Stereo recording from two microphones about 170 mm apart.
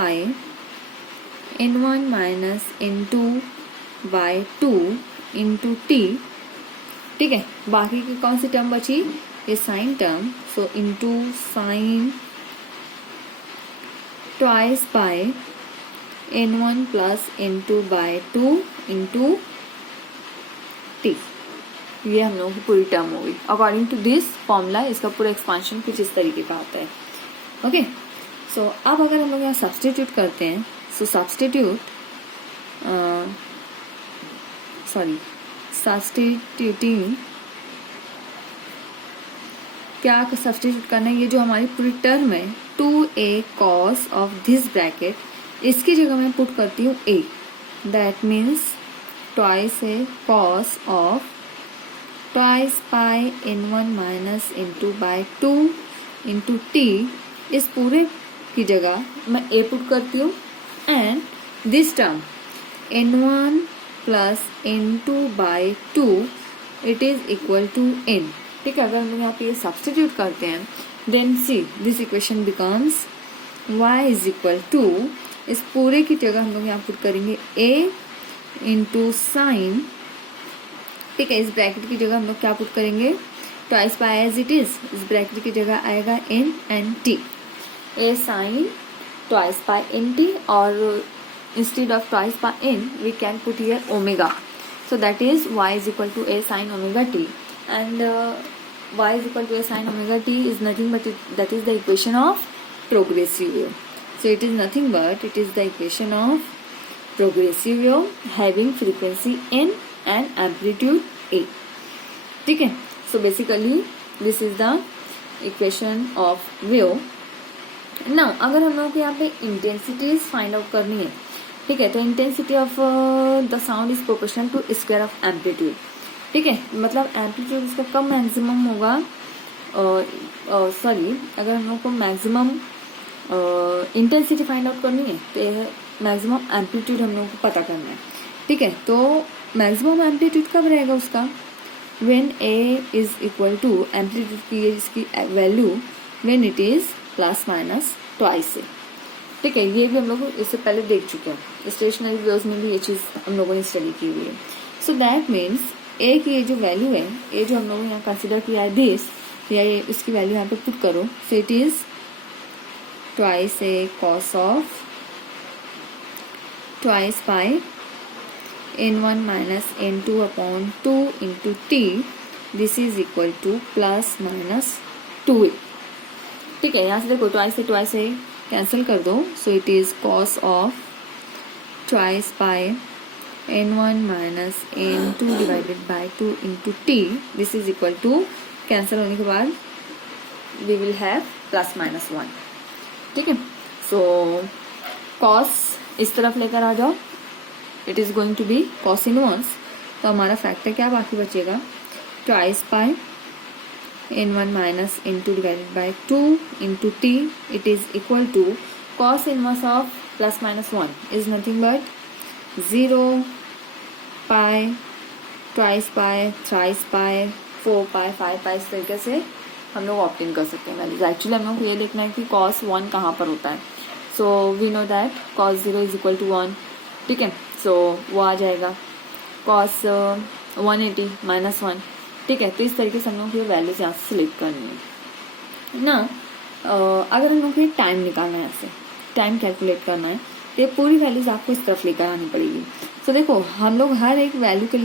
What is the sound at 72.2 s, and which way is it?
Speech, 55° right (ahead or behind).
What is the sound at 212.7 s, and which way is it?
Speech, 50° right (ahead or behind).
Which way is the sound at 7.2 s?
50° right (ahead or behind).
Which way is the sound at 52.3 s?
50° right (ahead or behind).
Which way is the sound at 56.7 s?
50° right (ahead or behind).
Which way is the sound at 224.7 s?
25° right (ahead or behind).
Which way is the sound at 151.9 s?
25° right (ahead or behind).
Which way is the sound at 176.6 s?
25° right (ahead or behind).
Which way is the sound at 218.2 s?
30° right (ahead or behind).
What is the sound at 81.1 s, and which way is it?
A woman's voice, 55° right (ahead or behind).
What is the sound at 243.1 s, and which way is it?
A woman's voice, 40° right (ahead or behind).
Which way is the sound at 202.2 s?
50° right (ahead or behind).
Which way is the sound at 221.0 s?
25° right (ahead or behind).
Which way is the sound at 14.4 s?
50° right (ahead or behind).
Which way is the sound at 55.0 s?
50° right (ahead or behind).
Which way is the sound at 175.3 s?
40° right (ahead or behind).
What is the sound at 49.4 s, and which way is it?
Speech, 50° right (ahead or behind).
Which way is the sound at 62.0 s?
60° right (ahead or behind).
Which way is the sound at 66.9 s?
60° right (ahead or behind).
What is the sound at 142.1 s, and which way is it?
A woman's voice, 40° right (ahead or behind).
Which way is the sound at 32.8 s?
55° right (ahead or behind).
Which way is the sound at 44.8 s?
55° right (ahead or behind).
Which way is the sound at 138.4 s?
50° right (ahead or behind).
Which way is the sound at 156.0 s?
45° right (ahead or behind).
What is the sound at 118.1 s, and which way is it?
Speech, 30° right (ahead or behind).